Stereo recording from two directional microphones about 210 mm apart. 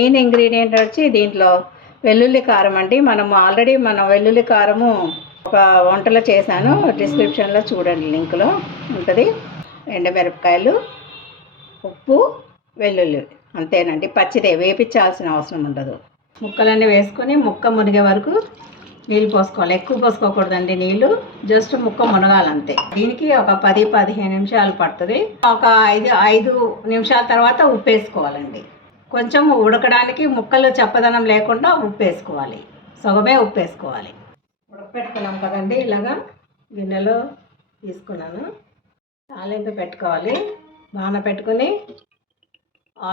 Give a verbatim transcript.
Main ingredient వచ్చి దీంట్లో వెల్లుల్లి కారం అండి. మనము ఆల్రెడీ మన వెల్లుల్లి కారము ఒక వంటలో చేశాను, డిస్క్రిప్షన్లో చూడండి, లింక్లో ఉంటుంది. ఎండుమిరపకాయలు, ఉప్పు, వెల్లుల్లి, అంతేనండి. పచ్చిదే, వేపించాల్సిన అవసరం ఉండదు. ముక్కలన్నీ వేసుకొని ముక్క మునిగే వరకు నీళ్ళు పోసుకోవాలి. ఎక్కువ పోసుకోకూడదండి నీళ్ళు, జస్ట్ ముక్క మునగాలంతే. దీనికి ఒక పది పదిహేను నిమిషాలు పడుతుంది. ఒక ఐదు ఐదు నిమిషాల తర్వాత ఉప్పు వేసుకోవాలండి. కొంచెం ఉడకడానికి ముక్కలు చప్పదనం లేకుండా ఉప్పు వేసుకోవాలి, సగమే ఉప్పు వేసుకోవాలి. ఉడకపెట్టుకున్నాం కదండి, ఇలాగా గిన్నెలో తీసుకున్నాను. తాలింపు పెట్టుకోవాలి. బాణ పెట్టుకుని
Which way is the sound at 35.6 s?
55° left (ahead or behind).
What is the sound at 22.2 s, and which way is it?
A woman's voice, 55° left (ahead or behind).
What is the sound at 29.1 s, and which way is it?
A woman's voice, 55° left (ahead or behind).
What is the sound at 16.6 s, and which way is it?
A woman's voice, 55° left (ahead or behind).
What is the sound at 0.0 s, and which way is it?
A woman's voice, 45° left (ahead or behind).